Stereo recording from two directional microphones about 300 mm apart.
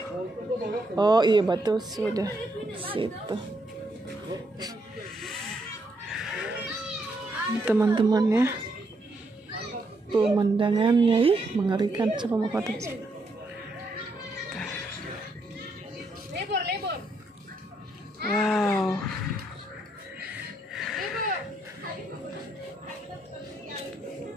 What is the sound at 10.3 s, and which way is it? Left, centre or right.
Speech, centre.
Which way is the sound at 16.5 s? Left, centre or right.
Right.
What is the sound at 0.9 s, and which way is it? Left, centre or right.
Speech, centre.